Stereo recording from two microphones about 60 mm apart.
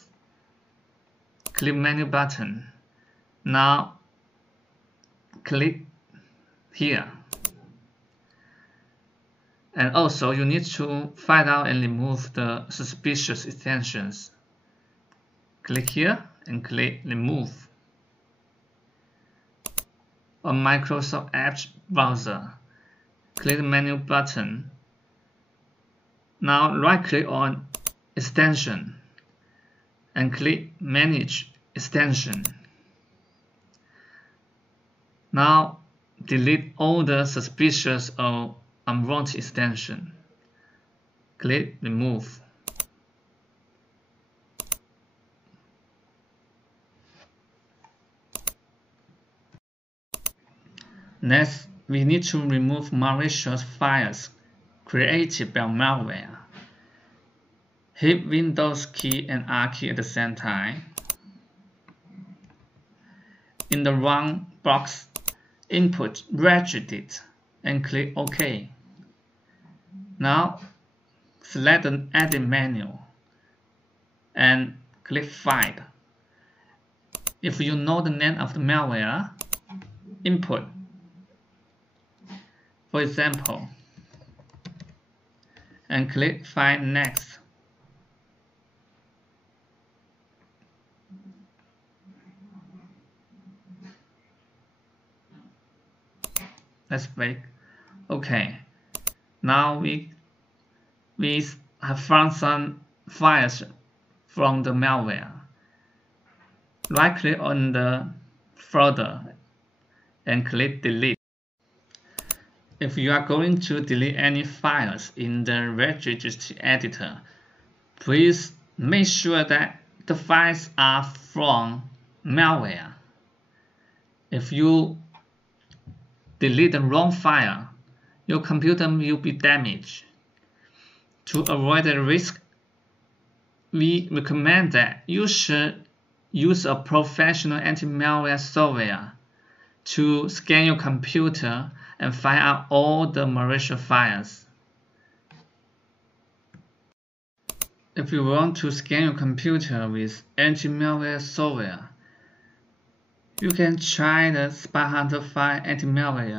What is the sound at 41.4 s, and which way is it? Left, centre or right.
Speech, centre.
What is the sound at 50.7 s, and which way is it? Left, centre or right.
Speech, centre.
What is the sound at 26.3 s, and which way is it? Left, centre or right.
Speech, centre.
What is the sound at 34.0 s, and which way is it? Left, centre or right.
Sniff, centre.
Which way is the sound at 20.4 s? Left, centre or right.
Centre.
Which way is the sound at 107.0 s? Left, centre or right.
Centre.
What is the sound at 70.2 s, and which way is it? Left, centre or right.
Speech, centre.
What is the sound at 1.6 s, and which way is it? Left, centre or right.
Speech, centre.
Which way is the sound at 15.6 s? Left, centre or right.
Centre.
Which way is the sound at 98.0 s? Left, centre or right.
Centre.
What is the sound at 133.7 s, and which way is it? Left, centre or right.
Speech, centre.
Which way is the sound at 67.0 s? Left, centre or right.
Centre.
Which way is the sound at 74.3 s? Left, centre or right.
Centre.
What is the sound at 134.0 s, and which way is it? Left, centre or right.
Speech, centre.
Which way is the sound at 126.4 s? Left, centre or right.
Centre.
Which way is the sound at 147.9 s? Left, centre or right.
Centre.